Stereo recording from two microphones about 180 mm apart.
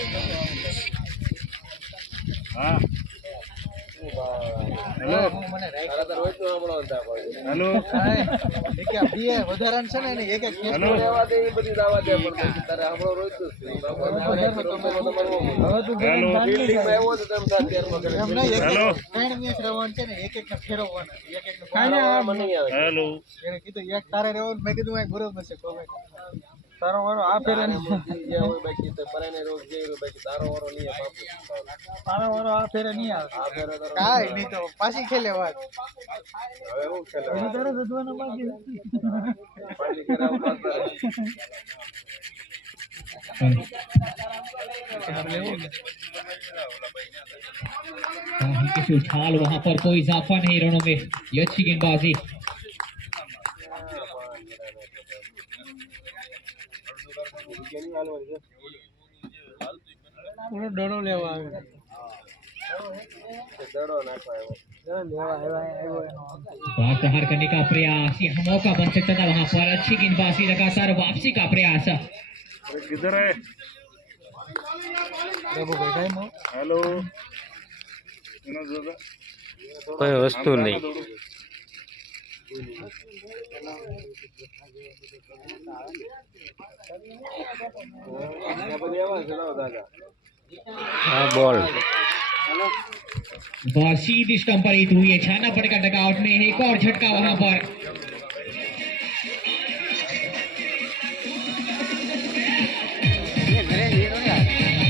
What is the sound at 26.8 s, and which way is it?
A man's voice, 35° right (ahead or behind).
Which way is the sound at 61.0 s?
20° right (ahead or behind).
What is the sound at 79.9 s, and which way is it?
A man's voice, 5° left (ahead or behind).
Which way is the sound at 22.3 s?
35° right (ahead or behind).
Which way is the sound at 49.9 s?
75° left (ahead or behind).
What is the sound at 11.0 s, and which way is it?
A man's voice, 30° right (ahead or behind).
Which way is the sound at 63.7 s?
30° right (ahead or behind).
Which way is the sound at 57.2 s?
30° right (ahead or behind).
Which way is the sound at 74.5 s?
35° right (ahead or behind).